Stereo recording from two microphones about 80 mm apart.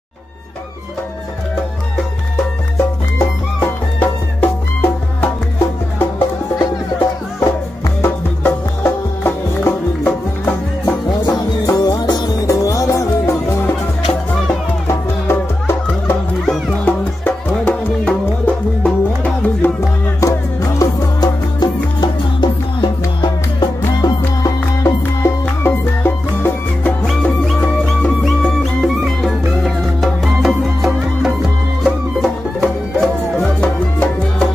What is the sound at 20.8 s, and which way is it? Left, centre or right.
Music, left.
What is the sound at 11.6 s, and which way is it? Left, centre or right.
Music, left.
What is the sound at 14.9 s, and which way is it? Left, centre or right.
Music, left.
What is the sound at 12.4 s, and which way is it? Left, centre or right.
Music, left.